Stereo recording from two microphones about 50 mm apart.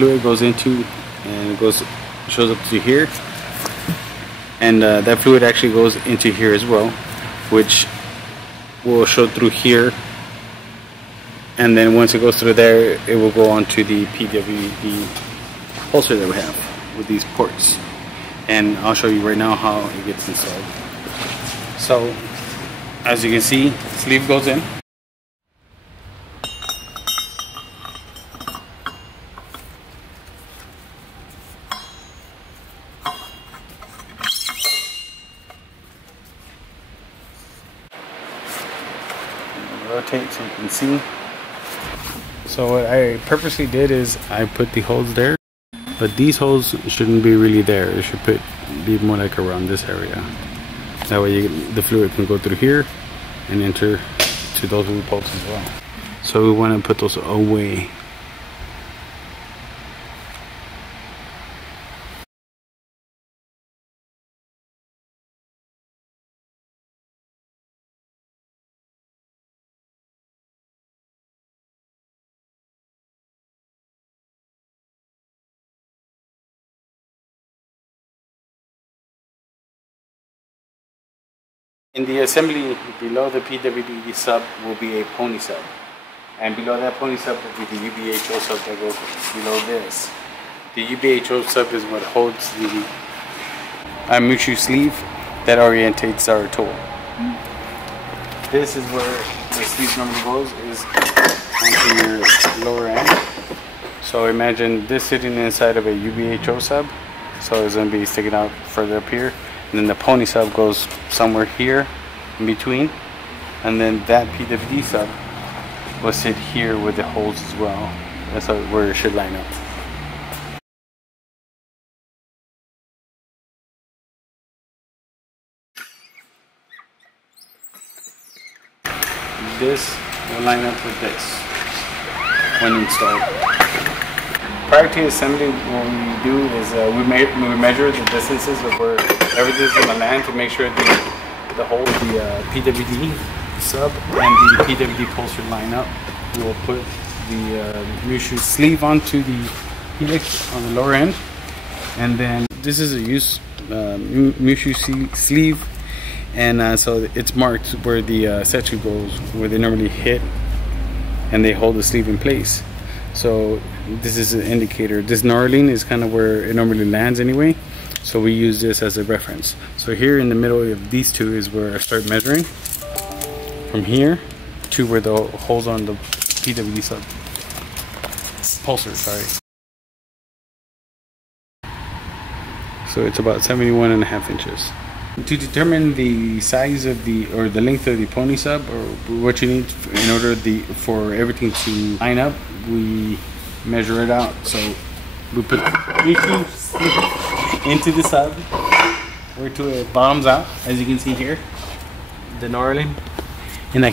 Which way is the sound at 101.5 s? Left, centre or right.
Centre.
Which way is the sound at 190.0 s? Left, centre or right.
Centre.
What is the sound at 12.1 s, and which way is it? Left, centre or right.
Speech, right.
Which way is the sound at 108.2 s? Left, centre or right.
Centre.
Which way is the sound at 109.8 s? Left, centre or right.
Left.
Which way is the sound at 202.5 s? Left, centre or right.
Centre.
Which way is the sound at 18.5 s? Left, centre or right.
Right.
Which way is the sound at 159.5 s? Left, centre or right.
Left.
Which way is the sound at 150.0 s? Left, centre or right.
Right.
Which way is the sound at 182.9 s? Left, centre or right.
Right.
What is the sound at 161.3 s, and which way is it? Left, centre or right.
Speech, left.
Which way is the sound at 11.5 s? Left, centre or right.
Centre.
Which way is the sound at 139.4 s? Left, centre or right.
Centre.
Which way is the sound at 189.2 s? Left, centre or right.
Centre.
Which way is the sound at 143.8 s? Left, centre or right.
Centre.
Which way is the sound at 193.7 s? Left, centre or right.
Centre.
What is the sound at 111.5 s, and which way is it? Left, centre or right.
Speech, centre.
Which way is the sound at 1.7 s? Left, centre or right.
Right.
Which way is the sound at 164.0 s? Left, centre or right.
Left.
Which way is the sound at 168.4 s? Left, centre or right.
Left.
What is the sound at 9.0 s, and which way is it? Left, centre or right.
Speech, right.